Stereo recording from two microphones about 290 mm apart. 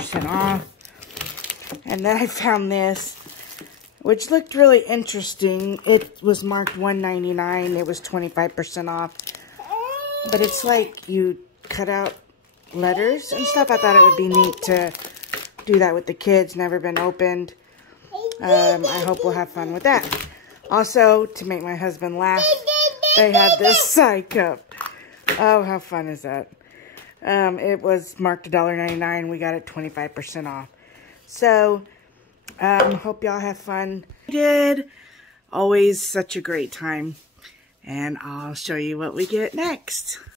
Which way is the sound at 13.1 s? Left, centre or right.
Centre.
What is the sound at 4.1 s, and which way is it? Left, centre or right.
Speech, centre.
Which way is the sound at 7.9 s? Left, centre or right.
Centre.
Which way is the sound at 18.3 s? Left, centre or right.
Centre.